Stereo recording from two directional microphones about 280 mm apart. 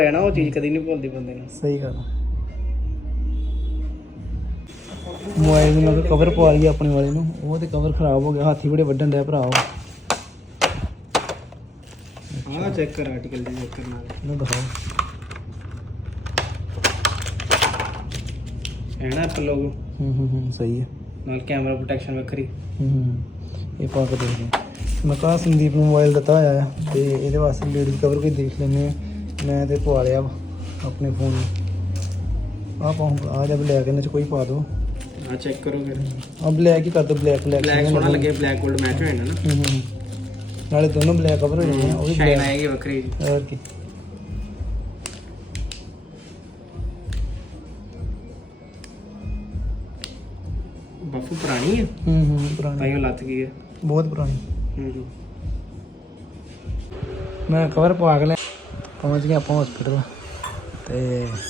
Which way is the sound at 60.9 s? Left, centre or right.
Centre.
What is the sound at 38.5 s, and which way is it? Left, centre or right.
Speech, centre.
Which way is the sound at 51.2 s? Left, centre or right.
Centre.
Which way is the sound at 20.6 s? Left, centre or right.
Centre.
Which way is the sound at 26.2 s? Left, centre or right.
Centre.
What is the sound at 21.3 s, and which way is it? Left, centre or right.
Speech, right.